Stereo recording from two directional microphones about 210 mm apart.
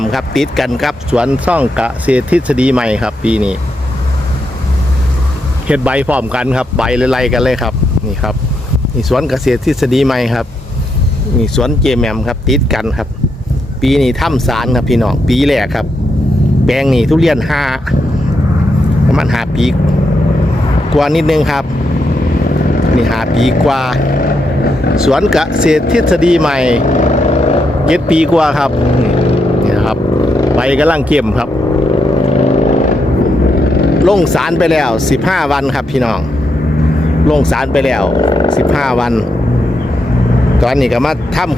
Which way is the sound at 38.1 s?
20° left (ahead or behind).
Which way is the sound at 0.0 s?
Centre (ahead or behind).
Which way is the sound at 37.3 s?
Centre (ahead or behind).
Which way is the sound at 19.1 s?
Centre (ahead or behind).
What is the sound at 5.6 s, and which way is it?
Speech, 5° right (ahead or behind).